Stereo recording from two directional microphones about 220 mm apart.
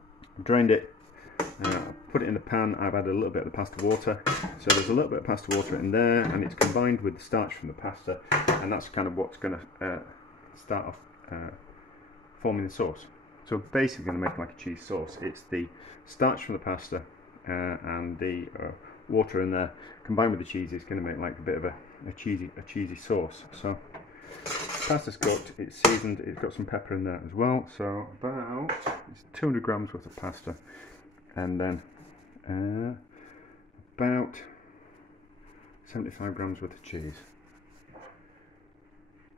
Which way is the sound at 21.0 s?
40° left (ahead or behind).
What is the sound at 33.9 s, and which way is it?
Speech, 35° left (ahead or behind).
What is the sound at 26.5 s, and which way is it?
Speech, 45° left (ahead or behind).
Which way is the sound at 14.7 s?
15° right (ahead or behind).